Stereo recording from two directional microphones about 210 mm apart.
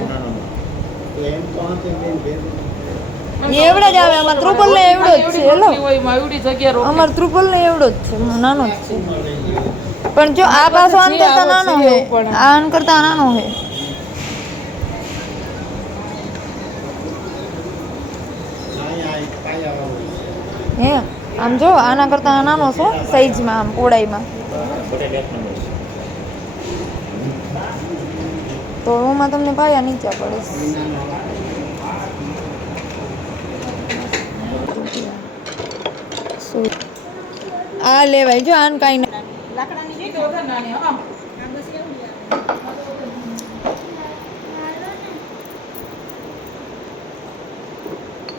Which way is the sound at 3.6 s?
5° left (ahead or behind).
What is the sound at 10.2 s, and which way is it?
A woman's voice, 5° right (ahead or behind).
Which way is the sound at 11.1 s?
20° left (ahead or behind).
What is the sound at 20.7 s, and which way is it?
Vehicle, 10° right (ahead or behind).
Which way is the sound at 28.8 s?
15° left (ahead or behind).